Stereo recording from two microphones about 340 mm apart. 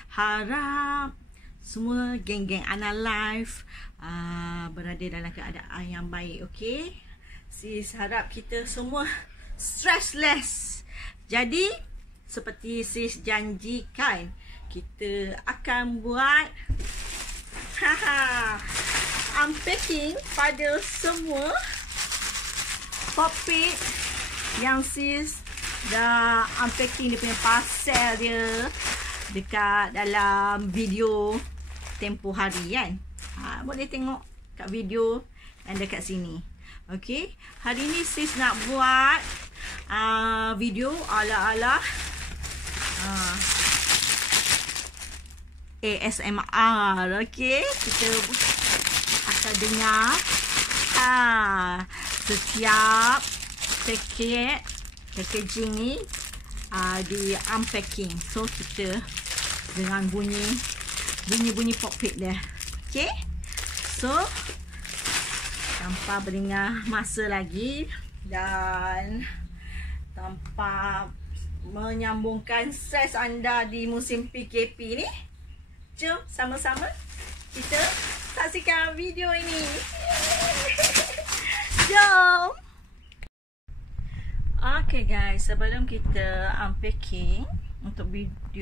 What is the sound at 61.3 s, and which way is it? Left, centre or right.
Speech, centre.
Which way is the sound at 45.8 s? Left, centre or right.
Centre.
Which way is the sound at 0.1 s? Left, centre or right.
Centre.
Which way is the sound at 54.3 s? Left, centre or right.
Centre.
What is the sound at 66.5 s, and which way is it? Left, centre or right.
Speech, centre.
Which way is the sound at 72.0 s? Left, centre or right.
Centre.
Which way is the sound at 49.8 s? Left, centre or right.
Centre.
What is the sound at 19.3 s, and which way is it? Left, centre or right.
Speech, centre.